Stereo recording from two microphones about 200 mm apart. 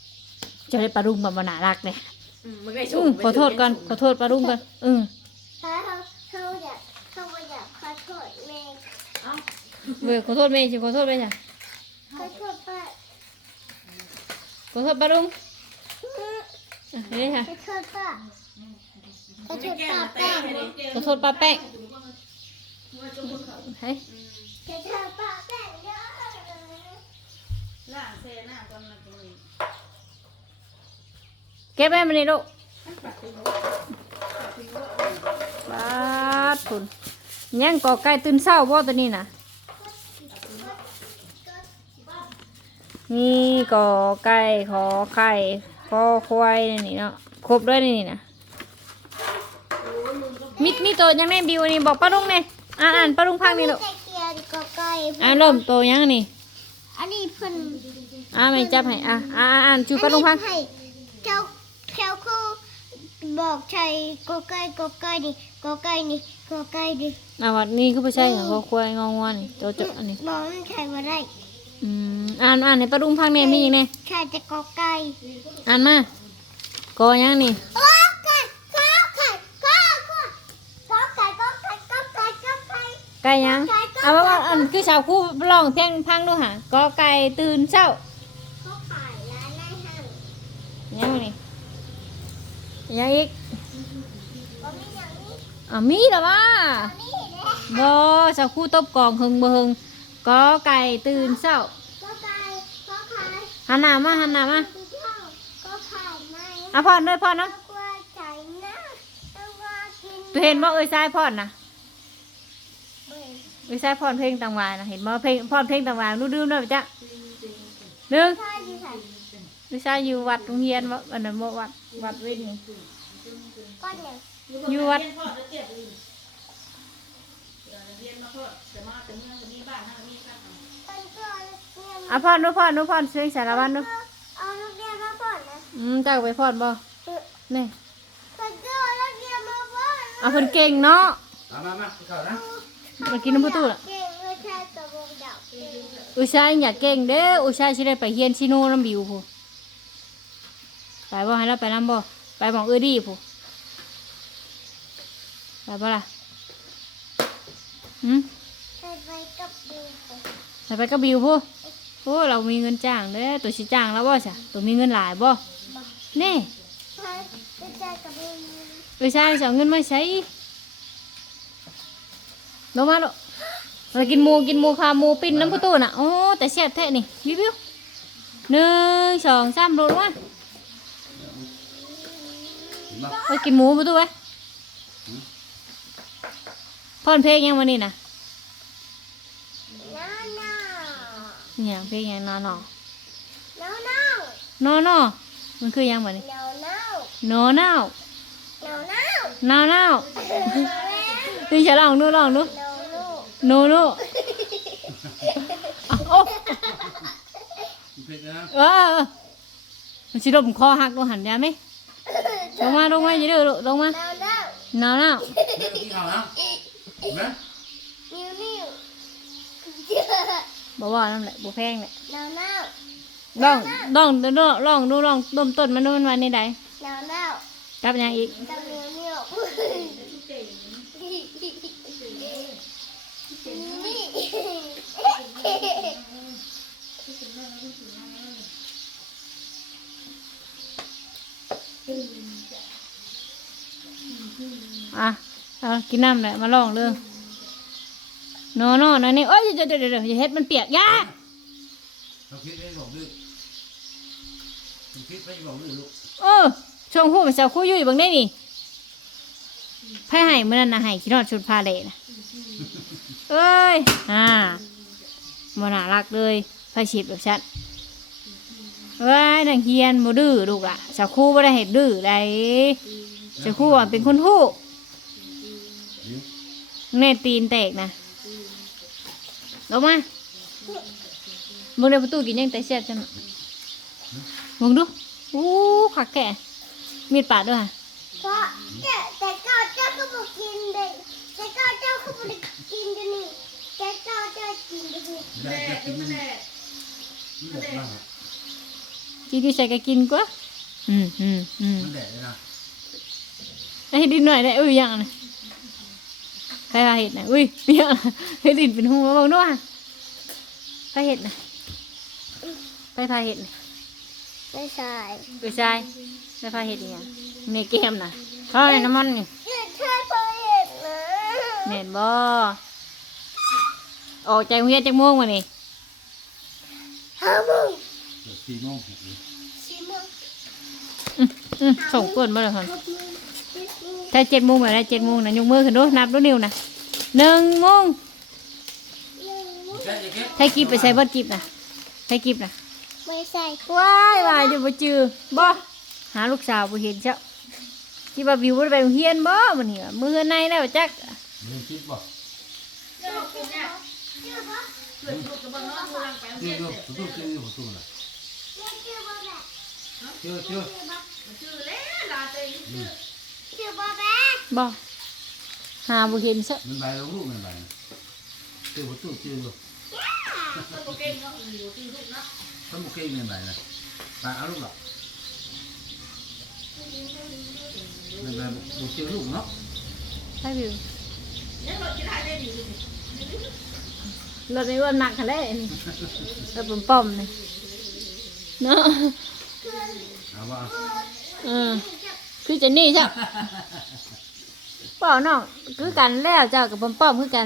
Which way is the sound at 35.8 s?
15° right (ahead or behind).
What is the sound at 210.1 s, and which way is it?
Speech, 35° left (ahead or behind).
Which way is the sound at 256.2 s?
40° left (ahead or behind).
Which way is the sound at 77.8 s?
35° left (ahead or behind).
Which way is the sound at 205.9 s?
30° left (ahead or behind).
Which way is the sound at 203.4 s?
30° left (ahead or behind).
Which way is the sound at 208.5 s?
30° left (ahead or behind).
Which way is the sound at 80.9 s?
15° left (ahead or behind).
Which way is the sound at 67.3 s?
25° left (ahead or behind).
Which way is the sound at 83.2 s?
5° left (ahead or behind).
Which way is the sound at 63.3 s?
10° left (ahead or behind).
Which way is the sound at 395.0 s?
10° right (ahead or behind).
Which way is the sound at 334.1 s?
40° left (ahead or behind).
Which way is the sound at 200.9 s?
10° left (ahead or behind).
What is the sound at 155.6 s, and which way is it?
A woman's voice, 25° left (ahead or behind).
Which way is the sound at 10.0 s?
40° right (ahead or behind).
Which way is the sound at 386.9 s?
10° right (ahead or behind).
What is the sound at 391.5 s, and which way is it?
Speech, 20° right (ahead or behind).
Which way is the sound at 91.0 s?
35° left (ahead or behind).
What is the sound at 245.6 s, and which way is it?
Speech, 20° left (ahead or behind).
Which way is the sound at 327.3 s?
10° left (ahead or behind).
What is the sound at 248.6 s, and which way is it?
A woman's voice, 30° left (ahead or behind).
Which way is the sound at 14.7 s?
45° right (ahead or behind).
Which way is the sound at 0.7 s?
20° left (ahead or behind).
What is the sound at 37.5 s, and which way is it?
Speech, 15° right (ahead or behind).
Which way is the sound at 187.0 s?
30° left (ahead or behind).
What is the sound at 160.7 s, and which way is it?
A woman's voice, 25° left (ahead or behind).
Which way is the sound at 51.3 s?
Centre (ahead or behind).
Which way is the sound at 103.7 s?
15° left (ahead or behind).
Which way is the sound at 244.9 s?
10° left (ahead or behind).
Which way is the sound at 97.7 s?
30° left (ahead or behind).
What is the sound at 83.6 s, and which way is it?
A child's voice, 20° left (ahead or behind).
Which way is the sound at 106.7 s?
15° left (ahead or behind).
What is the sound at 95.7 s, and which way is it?
A child's voice, 15° left (ahead or behind).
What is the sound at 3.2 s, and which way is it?
Speech, 30° left (ahead or behind).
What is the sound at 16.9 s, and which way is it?
Speech, 40° right (ahead or behind).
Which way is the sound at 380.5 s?
5° right (ahead or behind).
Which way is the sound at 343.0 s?
25° left (ahead or behind).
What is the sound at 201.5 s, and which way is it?
A woman's voice, 30° left (ahead or behind).